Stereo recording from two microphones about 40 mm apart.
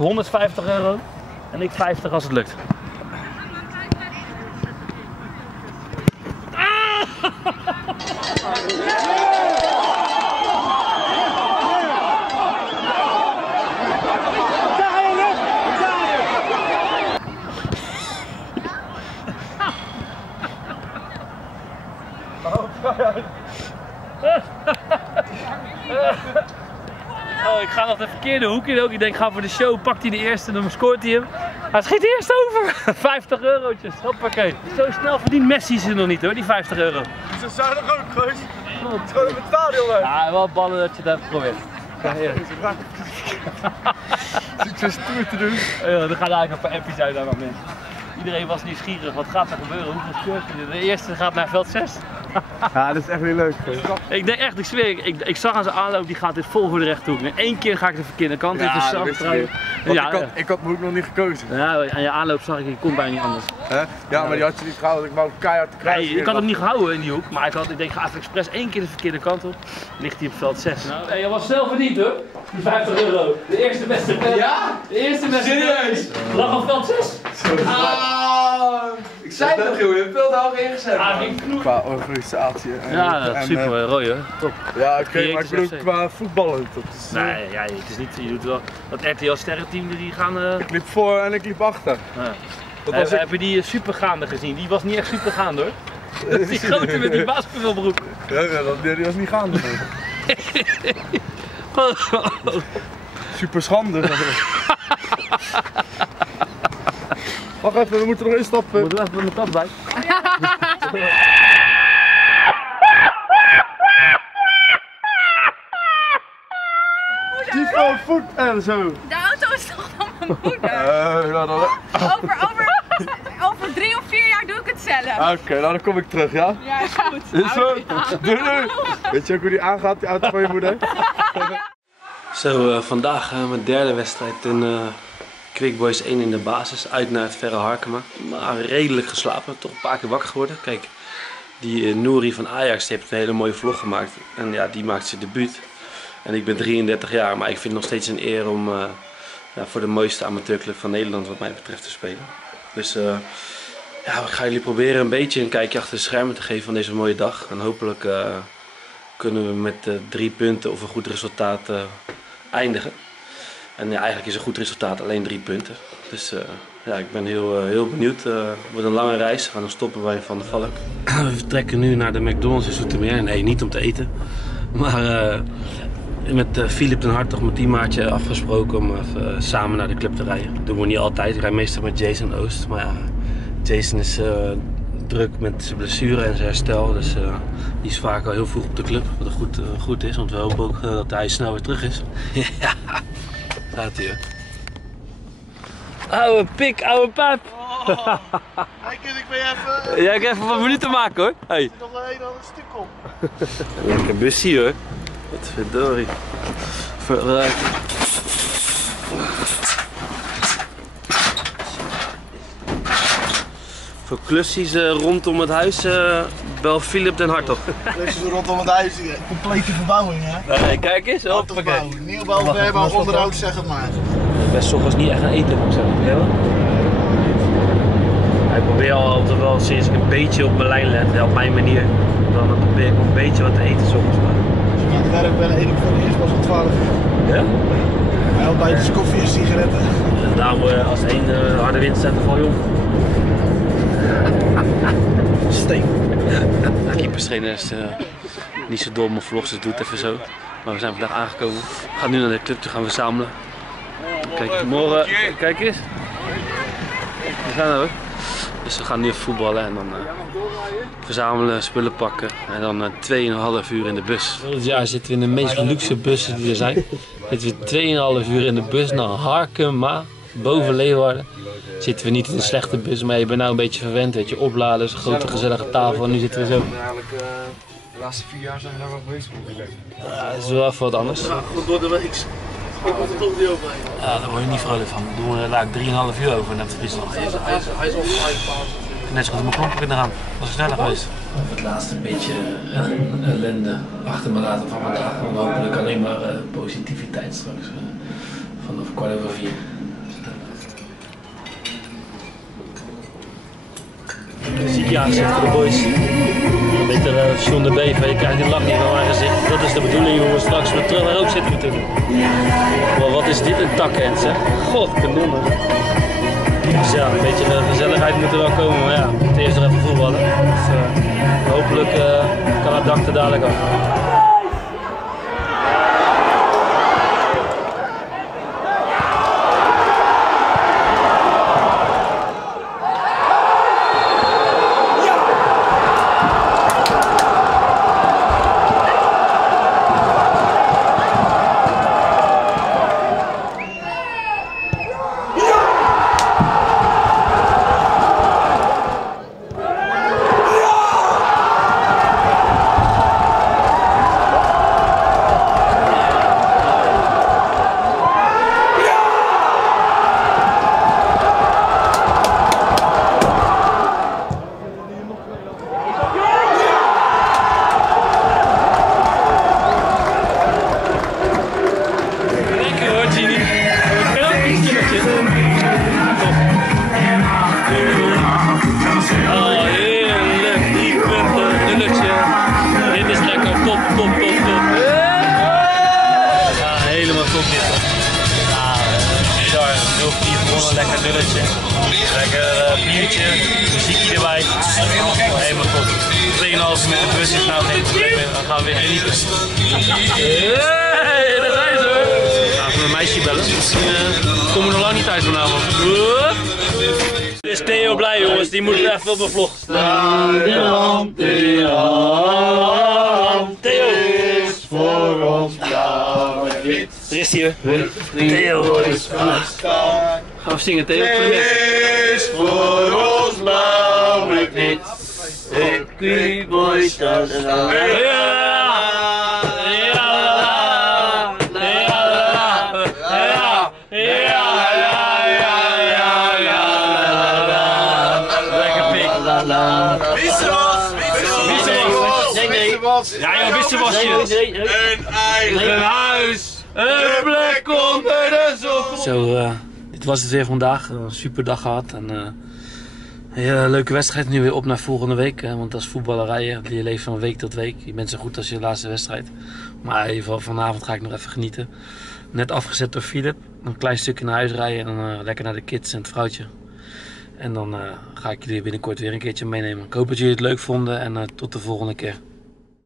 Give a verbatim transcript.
honderdvijftig euro en ik vijftig als het lukt. Oh, ik ga nog de verkeerde hoek in ook. Ik denk, ga voor de show, pakt hij de eerste en dan scoort hij hem. Hij schiet eerst over. vijftig eurotjes, hoppakee. Zo snel verdient Messi ze nog niet hoor, die vijftig euro. Zo zou nog ook geweest. Het is gewoon in het stadion uit. Ja, wel ballen dat je dat hebt geprobeerd. Ja, eerlijk. Zit zo stoer te doen. Ja, er gaan eigenlijk een paar appjes uit aan mensen. Iedereen was nieuwsgierig, wat gaat er gebeuren? Hoeveel scoort er? De eerste gaat naar veld zes. Ja, dat is echt niet leuk. Ik denk echt, ik zweer, ik, ik zag aan zijn aanloop, die gaat dit vol voor de rechte hoek. En één keer ga ik de verkeerde kant in, ja, zacht draaien. Ja, ik, had, ik had mijn hoek nog niet gekozen. Ja, aan je aanloop zag ik, je kon bijna niet anders. He? Ja, ja, maar die had je niet gehouden, ik wou keihard te krijgen. Nee, ik had hem niet gehouden in die hoek, maar ik, had, ik denk, ga even expres één keer de verkeerde kant op. Ligt hij op veld zes. Nou, hey, je was snel verdiend hoor, die vijftig euro. De eerste beste pen. Ja? De eerste beste serieus? Lag op veld zes. Ah, ik zei het nog joh, je hebt veel te hoog ingezet. Ah, qua organisatie. En ja, en, super, en, rooi hoor. Top. Ja, oké, okay, maar ik bedoel qua voetballen. Dat is, nee, uh... ja, het is niet, je doet wel. Dat R T L sterrenteam die gaan... Uh... Ik liep voor en ik liep achter. Ja. Dat was uh, ik... Heb je die supergaande gezien? Die was niet echt supergaande hoor. Die grote met die basketbalbroek. Ja, ja, die was niet gaande. Super schande. Wacht even, we moeten nog instappen. We moeten even met de tas bij. Tyfo voet en zo. De auto is toch van mijn moeder? Uh, nou, dan... over, over, over drie of vier jaar doe ik het zelf. Oké, okay, nou dan kom ik terug, ja? Ja, is goed. Is zo. Doei, doei. Weet je ook hoe die aangaat, die auto van je moeder? Zo, uh, vandaag uh, mijn derde wedstrijd in uh, Quick Boys één in de basis, uit naar het verre Harkema. Maar redelijk geslapen, toch een paar keer wakker geworden. Kijk, die uh, Nouri van Ajax die heeft een hele mooie vlog gemaakt. En ja, die maakt zijn debuut. En ik ben drieëndertig jaar, maar ik vind het nog steeds een eer om uh, ja, voor de mooiste amateurclub van Nederland wat mij betreft te spelen. Dus uh, ja, ik ga jullie proberen een beetje een kijkje achter de schermen te geven van deze mooie dag. En hopelijk uh, kunnen we met uh, drie punten of een goed resultaat uh, eindigen. En ja, eigenlijk is een goed resultaat alleen drie punten. Dus uh, ja, ik ben heel, uh, heel benieuwd. Uh, het wordt een lange reis. We gaan nog stoppen bij Van der Valk. We vertrekken nu naar de McDonald's in Zoetermeer. Nee, niet om te eten. Maar uh, met uh, Philip den Hartog, met die maatje, afgesproken om even, uh, samen naar de club te rijden. Dat doen we niet altijd. Ik rijd meestal met Jason Oost. Maar ja, Jason is uh, druk met zijn blessure en zijn herstel. Dus uh, die is vaak al heel vroeg op de club. Wat goed, uh, goed is, want we hopen ook uh, dat hij snel weer terug is. Ja, gaat hij. Oude pik, oude pap. Oh, hey, kun ik weer even... Uh, ja, ik even wat minuten maken hoor. Hey. Er zit nog een ander stuk op. Lekker busje hoor. Wat verdorie. Vooruit. Voor klusjes uh, rondom het huis, uh, bel Philip den Hartog. Klusjes rondom het huis, complete verbouwing hè? Nee, kijk eens, hoppakee. Nieuwbouw, verbouw, onderhoud, zeg het maar. Best soms niet echt gaan eten, moet ik zeggen. Ja? Ik probeer al altijd wel, sinds ik een beetje op mijn lijn let, op mijn manier, dan probeer ik een beetje wat te eten soms. Als je aan het werk bent, eet ik voor het eerst pas om twaalf uur. Ja? Maar al bij de koffie en sigaretten. Ja, daarom, als één uh, harde wind staat, dan val je om. Steen. De keeperstrainer is uh, niet zo dom of vlogs, dus doet het even zo. Maar we zijn vandaag aangekomen. We gaan nu naar de club, toe gaan we samelen. Kijk, morgen, kijk eens. We gaan er. Dus we gaan nu voetballen en dan uh, verzamelen, spullen pakken en dan uh, tweeënhalf uur in de bus. Dit jaar zitten we in de meest luxe bussen die er zijn. Zitten we tweeënhalf uur in de bus naar Harkema, boven Leeuwarden. Zitten we niet in een slechte bus, maar je bent nou een beetje verwend, weet je, opladers, grote gezellige tafel en nu zitten we zo. De laatste vier jaar zijn we daar wel geweest. Ja, dat is wel even wat anders. Ja, goed door de week. Ik moet er toch niet over. Ja, daar word je niet vrolijk van. Doen we daar drieënhalf uur over net Friesland. Hij is, hij is, hij is op de eigen net zo goed in mijn klompen kunnen gaan. Dat is sneller geweest. Of het laatste beetje uh, ellende achter me laten van vandaag. En hopelijk alleen maar uh, positiviteit straks. Uh, vanaf kwart over vier. Ziekenhuis voor de boys. Een beetje uh, John de Bever, je krijgt die lach niet van mijn gezicht. Dat is de bedoeling, jongens. Straks weer terug naar Rook zitten natuurlijk. Maar wat is dit een takhens, hè? Godverdomme. Dus ja, een beetje uh, gezelligheid moet er wel komen, maar ja, we moeten eerst nog even voetballen. Dus uh, hopelijk uh, kan het dak er dadelijk af. Lekker dulletje, lekker uh, biertje, muziekje erbij, helemaal top. tweeënhalf uur met de bus is nou geen probleem meer, dan gaan we weer genieten. Hey, daar zijn ze hoor! Gaan we een meisje bellen, misschien uh, komen we nog lang niet thuis vanavond. Dit is Theo blij jongens, die moet even op mijn vlog staan. Theo is voor ons blauw en wit. Er is hij hoor. Theo is gaan we zingen Theo? Is voor ons blauw en wit. Ik boys staan. Ja, joh, wissewasje. Een eigen huis. Een plek onder de zon. Zo, uh, dit was het weer vandaag. Een super dag gehad. En, uh, een hele leuke wedstrijd. Nu weer op naar volgende week. Uh, want dat is voetballerij. Je leeft van week tot week. Je bent zo goed als je laatste wedstrijd. Maar in ieder geval vanavond ga ik nog even genieten. Net afgezet door Philip. Een klein stukje naar huis rijden. En dan uh, lekker naar de kids en het vrouwtje. En dan uh, ga ik jullie binnenkort weer een keertje meenemen. Ik hoop dat jullie het leuk vonden. En uh, tot de volgende keer.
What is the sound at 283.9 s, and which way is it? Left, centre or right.
A man's voice, centre.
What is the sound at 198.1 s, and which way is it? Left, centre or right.
Speech, left.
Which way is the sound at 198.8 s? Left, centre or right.
Left.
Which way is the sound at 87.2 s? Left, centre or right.
Centre.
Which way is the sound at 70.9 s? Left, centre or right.
Centre.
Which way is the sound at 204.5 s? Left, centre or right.
Centre.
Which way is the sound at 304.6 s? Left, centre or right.
Centre.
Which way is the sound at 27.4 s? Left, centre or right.
Centre.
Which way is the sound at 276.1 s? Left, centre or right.
Centre.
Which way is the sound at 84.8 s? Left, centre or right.
Centre.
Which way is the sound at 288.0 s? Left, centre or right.
Centre.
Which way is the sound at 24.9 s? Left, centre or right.
Centre.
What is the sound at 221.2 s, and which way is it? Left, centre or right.
Speech, centre.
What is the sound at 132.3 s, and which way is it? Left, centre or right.
Speech, centre.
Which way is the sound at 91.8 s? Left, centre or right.
Centre.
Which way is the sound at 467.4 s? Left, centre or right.
Centre.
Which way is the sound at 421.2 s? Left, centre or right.
Centre.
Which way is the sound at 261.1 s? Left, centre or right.
Centre.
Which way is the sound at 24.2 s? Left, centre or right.
Centre.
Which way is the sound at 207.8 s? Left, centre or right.
Centre.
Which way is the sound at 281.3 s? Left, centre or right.
Right.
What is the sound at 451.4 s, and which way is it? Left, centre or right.
Speech, centre.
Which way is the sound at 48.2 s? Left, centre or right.
Centre.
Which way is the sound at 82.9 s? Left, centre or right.
Centre.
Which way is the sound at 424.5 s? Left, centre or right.
Centre.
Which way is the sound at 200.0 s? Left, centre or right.
Left.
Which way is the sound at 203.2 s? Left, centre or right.
Left.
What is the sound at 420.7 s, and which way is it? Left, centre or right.
Speech, right.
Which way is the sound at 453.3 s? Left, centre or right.
Centre.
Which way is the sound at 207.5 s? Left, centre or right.
Left.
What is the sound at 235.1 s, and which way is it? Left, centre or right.
Speech, right.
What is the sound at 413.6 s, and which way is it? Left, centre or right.
Mantra, centre.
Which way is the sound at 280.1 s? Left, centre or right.
Centre.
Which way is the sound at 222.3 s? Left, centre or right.
Right.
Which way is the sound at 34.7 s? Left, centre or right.
Centre.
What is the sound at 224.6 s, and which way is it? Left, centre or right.
Speech, centre.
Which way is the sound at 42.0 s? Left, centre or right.
Centre.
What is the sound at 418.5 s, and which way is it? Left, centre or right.
Speech, centre.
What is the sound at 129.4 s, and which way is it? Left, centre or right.
Speech, right.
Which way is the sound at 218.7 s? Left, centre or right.
Centre.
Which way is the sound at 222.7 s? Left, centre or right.
Centre.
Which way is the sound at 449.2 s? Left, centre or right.
Centre.